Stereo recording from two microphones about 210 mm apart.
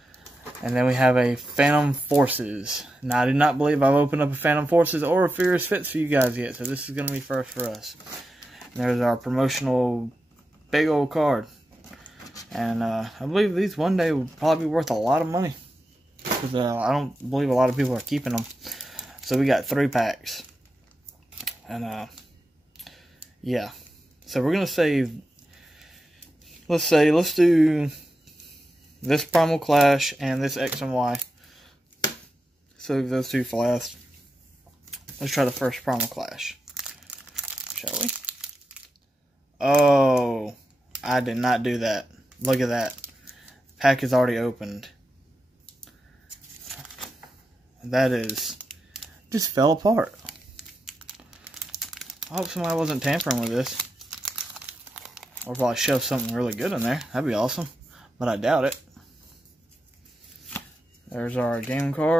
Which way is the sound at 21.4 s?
Centre (ahead or behind).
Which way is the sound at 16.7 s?
5° right (ahead or behind).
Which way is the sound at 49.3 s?
15° right (ahead or behind).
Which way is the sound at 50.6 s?
Centre (ahead or behind).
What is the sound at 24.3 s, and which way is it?
Speech, centre (ahead or behind).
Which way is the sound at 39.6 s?
5° right (ahead or behind).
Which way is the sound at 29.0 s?
Centre (ahead or behind).